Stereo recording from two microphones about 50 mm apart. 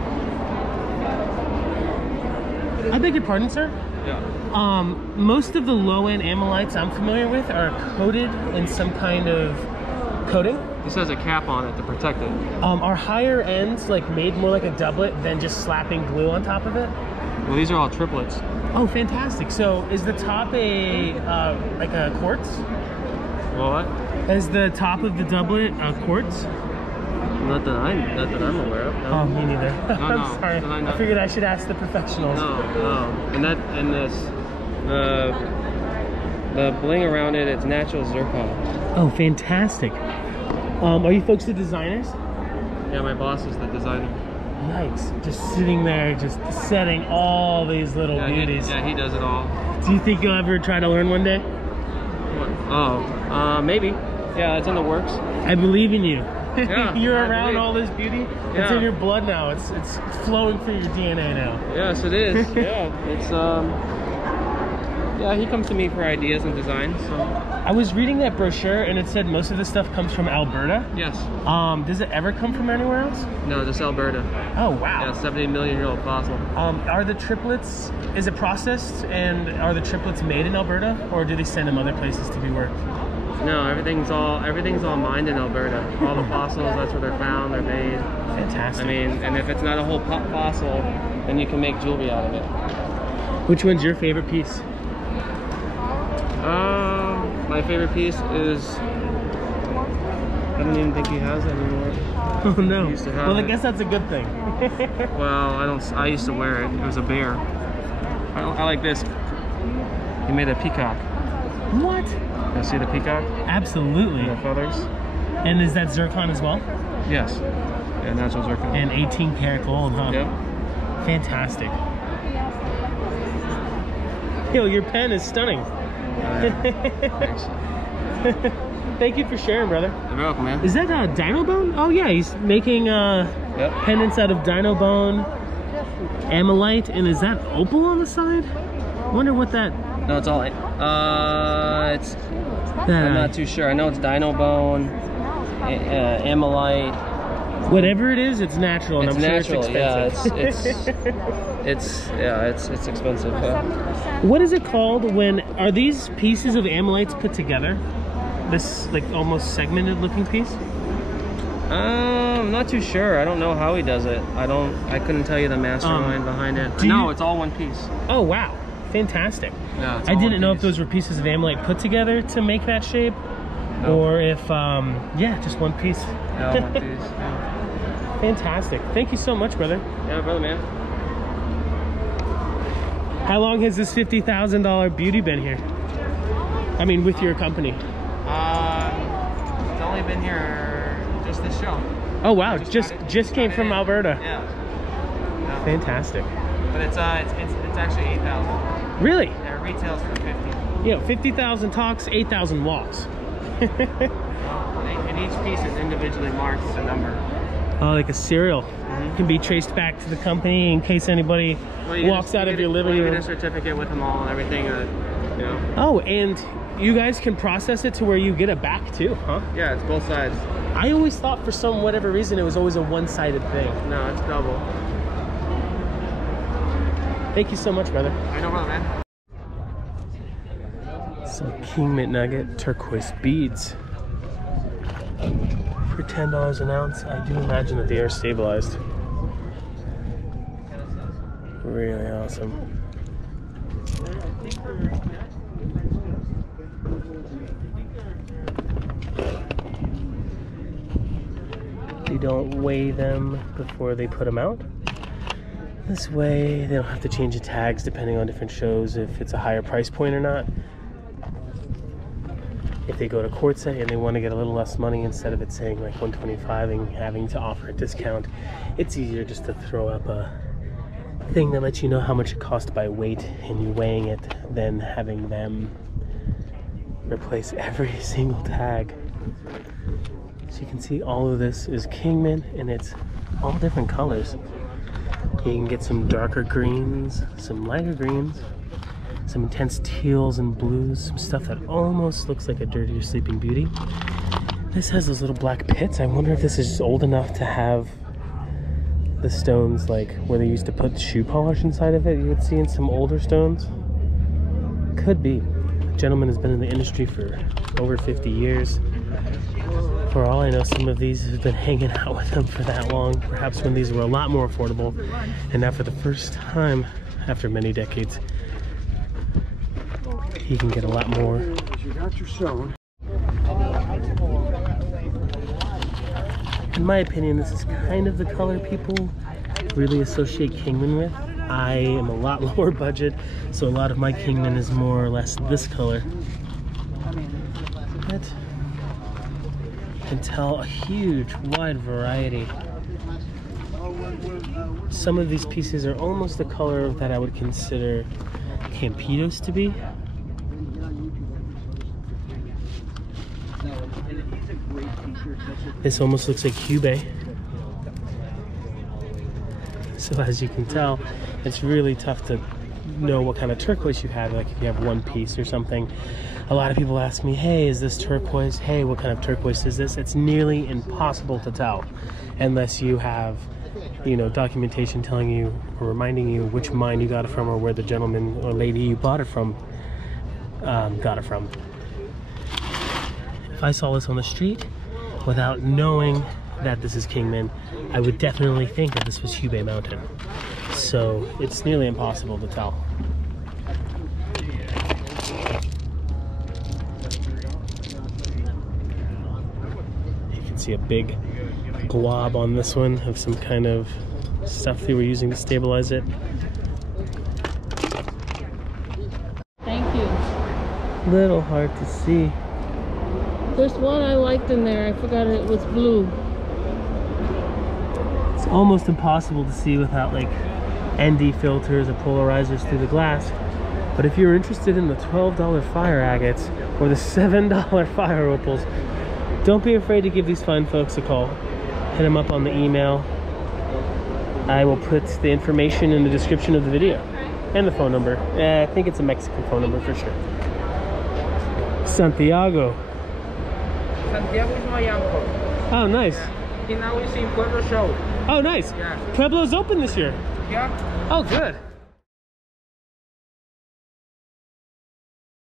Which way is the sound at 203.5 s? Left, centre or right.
Left.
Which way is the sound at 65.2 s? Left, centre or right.
Left.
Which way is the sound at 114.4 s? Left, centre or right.
Centre.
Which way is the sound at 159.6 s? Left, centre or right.
Left.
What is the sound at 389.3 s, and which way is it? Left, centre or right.
Speech, left.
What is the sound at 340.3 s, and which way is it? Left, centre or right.
Speech, left.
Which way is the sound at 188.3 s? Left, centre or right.
Centre.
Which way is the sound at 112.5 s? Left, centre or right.
Centre.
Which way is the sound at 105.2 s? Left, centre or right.
Centre.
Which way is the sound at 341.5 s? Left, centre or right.
Centre.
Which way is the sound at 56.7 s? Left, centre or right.
Left.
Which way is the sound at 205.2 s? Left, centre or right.
Left.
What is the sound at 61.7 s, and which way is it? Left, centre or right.
Speech, left.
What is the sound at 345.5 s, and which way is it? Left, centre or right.
Speech, left.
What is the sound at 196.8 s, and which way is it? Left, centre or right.
Speech, centre.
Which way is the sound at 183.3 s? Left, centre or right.
Left.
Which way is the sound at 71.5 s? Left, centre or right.
Left.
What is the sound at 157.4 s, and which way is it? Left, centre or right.
Speech, left.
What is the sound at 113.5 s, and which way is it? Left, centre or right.
Speech, left.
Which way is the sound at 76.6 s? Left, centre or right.
Left.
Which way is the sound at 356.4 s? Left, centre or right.
Left.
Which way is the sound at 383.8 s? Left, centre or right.
Left.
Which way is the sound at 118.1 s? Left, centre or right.
Centre.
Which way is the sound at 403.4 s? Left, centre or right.
Left.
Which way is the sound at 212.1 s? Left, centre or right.
Left.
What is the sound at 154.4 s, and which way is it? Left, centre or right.
Speech, left.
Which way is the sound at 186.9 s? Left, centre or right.
Left.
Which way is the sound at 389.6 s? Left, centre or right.
Left.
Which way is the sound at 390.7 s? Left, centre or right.
Left.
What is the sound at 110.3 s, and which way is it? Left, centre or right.
Speech, centre.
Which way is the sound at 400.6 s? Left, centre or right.
Left.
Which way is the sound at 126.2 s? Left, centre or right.
Left.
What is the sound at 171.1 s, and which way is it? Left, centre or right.
Speech, left.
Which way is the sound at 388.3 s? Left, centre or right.
Left.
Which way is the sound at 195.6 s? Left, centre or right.
Centre.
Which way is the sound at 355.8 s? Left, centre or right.
Left.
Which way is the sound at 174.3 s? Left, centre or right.
Left.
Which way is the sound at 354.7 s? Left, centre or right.
Centre.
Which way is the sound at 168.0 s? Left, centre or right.
Left.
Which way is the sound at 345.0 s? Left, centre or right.
Left.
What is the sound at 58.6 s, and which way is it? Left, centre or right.
Speech, left.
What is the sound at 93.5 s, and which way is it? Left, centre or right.
Speech, centre.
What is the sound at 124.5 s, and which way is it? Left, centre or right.
Speech, left.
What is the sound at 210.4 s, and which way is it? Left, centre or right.
Speech, left.